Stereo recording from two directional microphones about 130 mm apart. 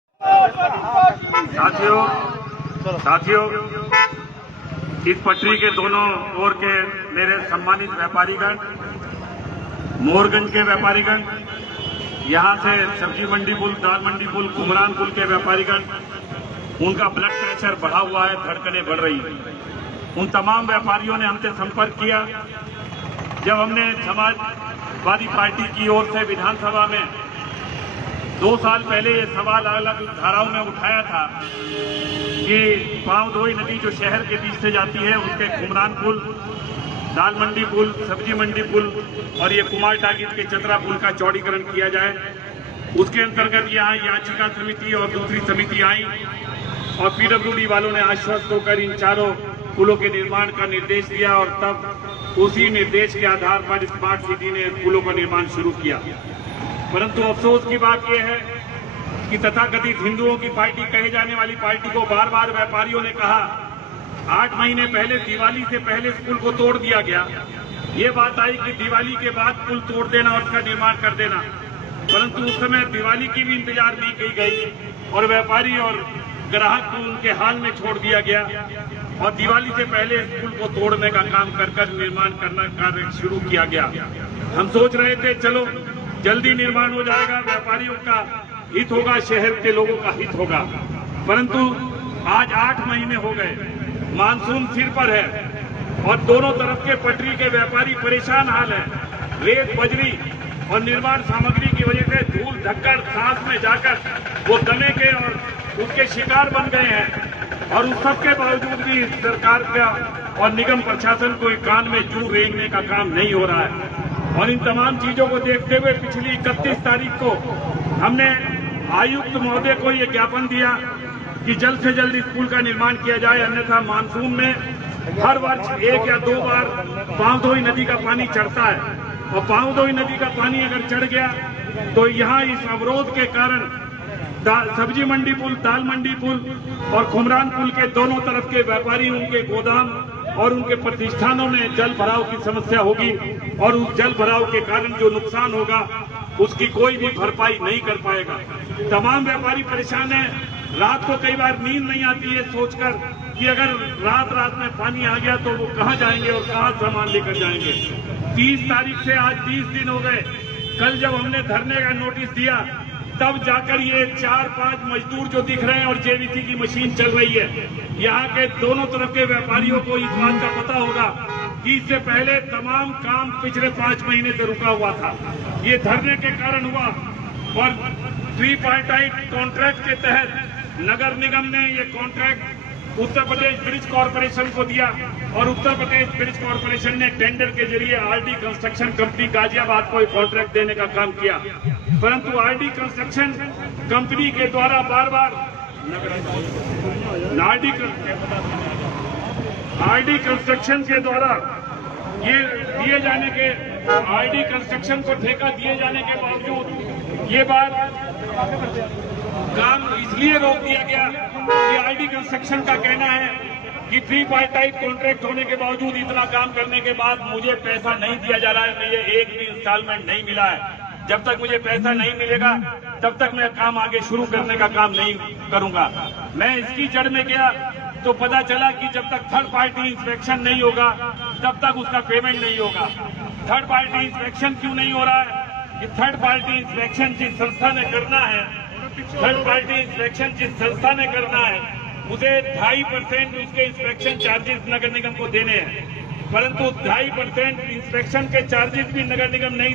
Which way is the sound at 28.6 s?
20° right (ahead or behind).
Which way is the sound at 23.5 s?
15° right (ahead or behind).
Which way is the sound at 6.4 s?
20° right (ahead or behind).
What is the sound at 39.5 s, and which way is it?
Speech, 35° right (ahead or behind).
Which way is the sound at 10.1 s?
25° right (ahead or behind).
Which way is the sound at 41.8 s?
30° right (ahead or behind).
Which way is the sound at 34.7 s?
30° right (ahead or behind).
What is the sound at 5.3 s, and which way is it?
A man's voice, centre (ahead or behind).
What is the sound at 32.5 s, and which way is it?
A man's voice, 25° right (ahead or behind).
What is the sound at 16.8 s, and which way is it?
A man's voice, 25° right (ahead or behind).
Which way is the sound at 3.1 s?
20° right (ahead or behind).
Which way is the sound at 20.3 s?
25° right (ahead or behind).